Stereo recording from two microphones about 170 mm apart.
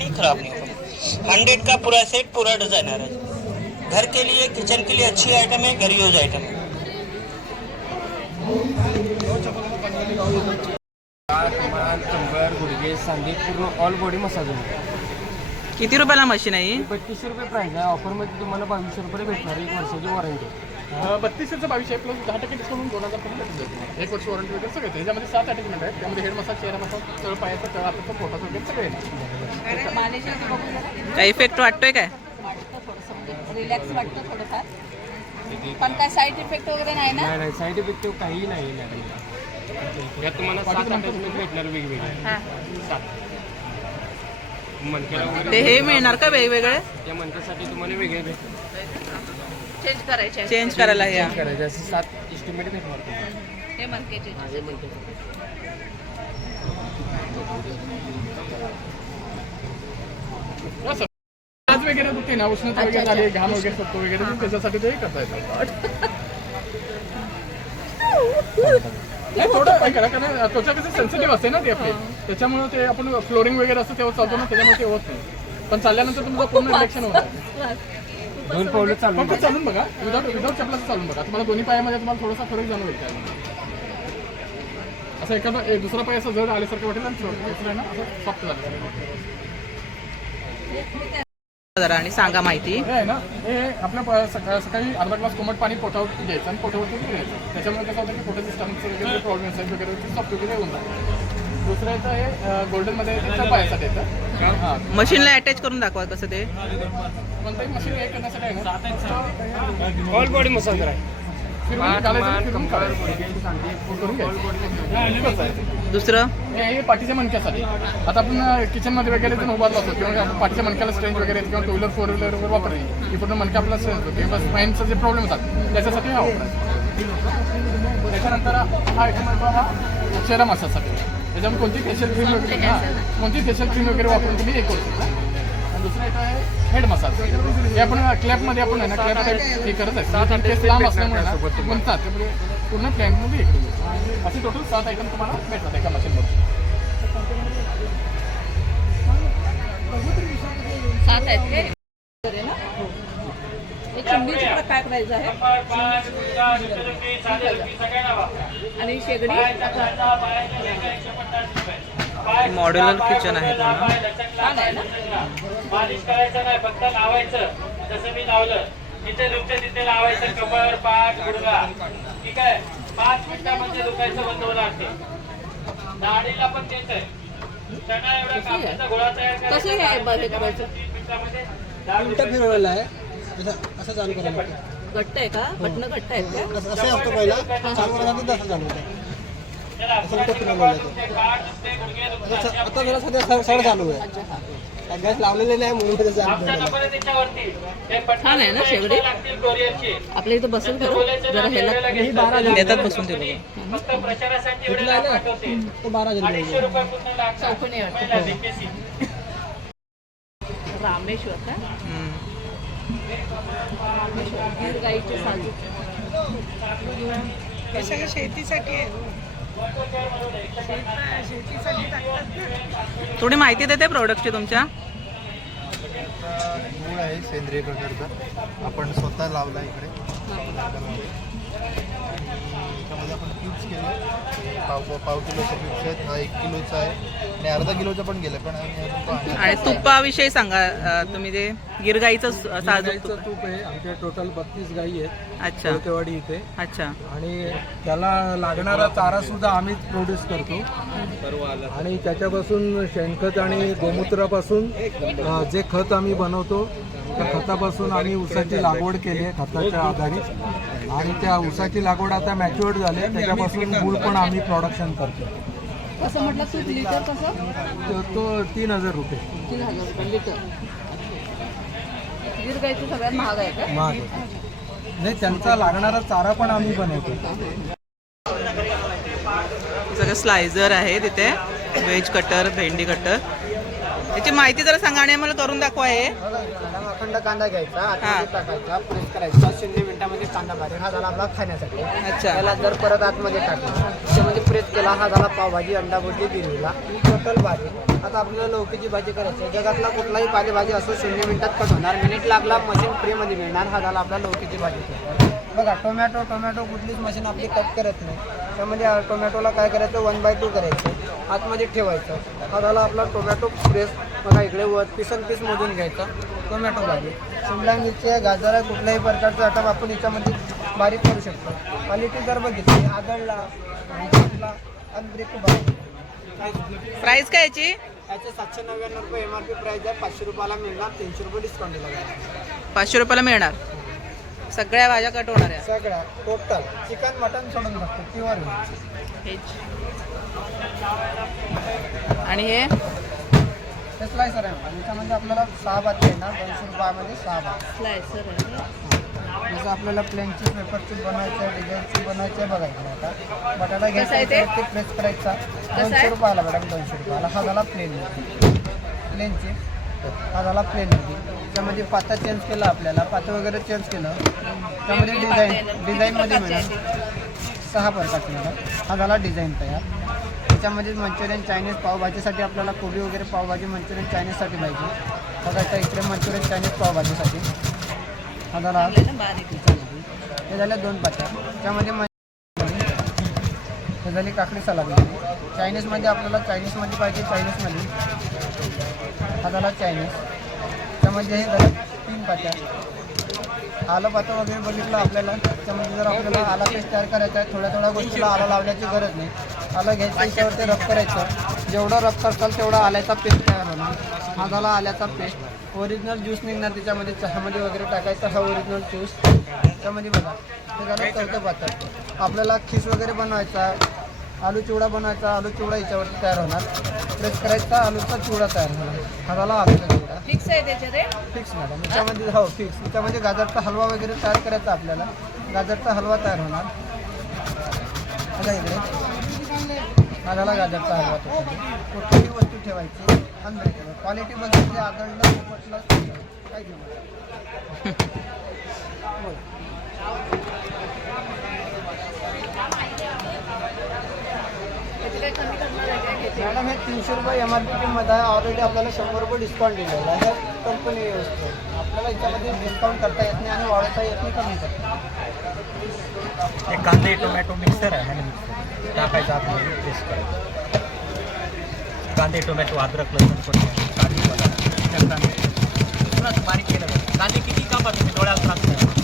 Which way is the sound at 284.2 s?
Centre (ahead or behind).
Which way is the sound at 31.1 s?
Centre (ahead or behind).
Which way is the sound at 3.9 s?
20° left (ahead or behind).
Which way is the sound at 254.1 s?
15° left (ahead or behind).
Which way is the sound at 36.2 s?
50° right (ahead or behind).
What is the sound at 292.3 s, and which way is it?
Speech, 10° right (ahead or behind).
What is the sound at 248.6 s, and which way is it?
Speech, 5° left (ahead or behind).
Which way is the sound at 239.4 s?
5° right (ahead or behind).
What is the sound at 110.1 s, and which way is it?
Speech, 50° right (ahead or behind).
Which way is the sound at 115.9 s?
5° left (ahead or behind).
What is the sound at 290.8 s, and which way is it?
Speech, 15° right (ahead or behind).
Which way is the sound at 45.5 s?
10° left (ahead or behind).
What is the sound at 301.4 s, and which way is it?
A man's voice, 5° right (ahead or behind).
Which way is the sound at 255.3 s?
20° left (ahead or behind).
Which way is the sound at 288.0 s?
Centre (ahead or behind).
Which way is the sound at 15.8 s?
15° right (ahead or behind).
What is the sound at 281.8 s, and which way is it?
A man's voice, 5° right (ahead or behind).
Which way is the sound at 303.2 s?
15° right (ahead or behind).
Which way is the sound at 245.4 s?
5° right (ahead or behind).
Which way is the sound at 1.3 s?
20° right (ahead or behind).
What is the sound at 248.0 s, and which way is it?
Speech, 10° right (ahead or behind).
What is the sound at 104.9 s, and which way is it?
Speech, 5° left (ahead or behind).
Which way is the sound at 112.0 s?
Centre (ahead or behind).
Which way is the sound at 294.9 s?
10° right (ahead or behind).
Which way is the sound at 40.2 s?
50° right (ahead or behind).